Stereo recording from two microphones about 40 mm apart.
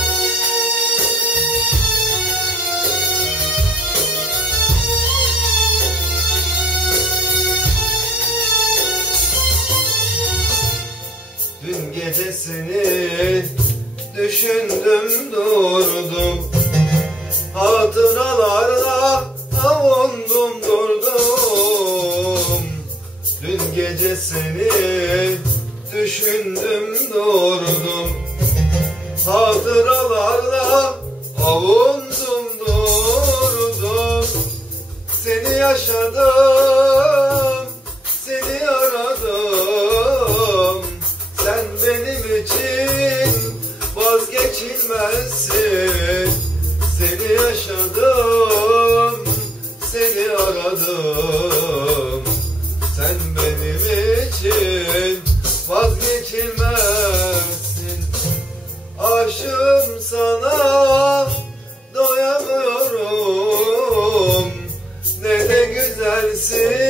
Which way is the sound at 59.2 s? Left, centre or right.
Centre.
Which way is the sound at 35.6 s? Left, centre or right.
Centre.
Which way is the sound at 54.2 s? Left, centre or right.
Left.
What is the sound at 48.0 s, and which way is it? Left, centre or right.
Music, centre.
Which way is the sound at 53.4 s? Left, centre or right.
Centre.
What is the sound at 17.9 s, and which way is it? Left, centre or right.
Music, centre.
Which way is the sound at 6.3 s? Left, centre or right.
Right.